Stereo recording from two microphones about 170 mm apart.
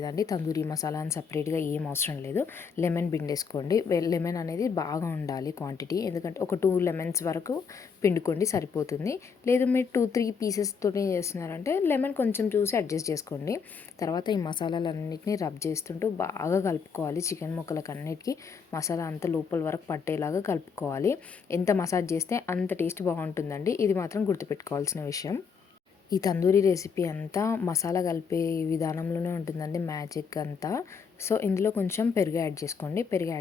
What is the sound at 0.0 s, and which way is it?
A woman's voice, 20° left (ahead or behind).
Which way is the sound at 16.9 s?
15° left (ahead or behind).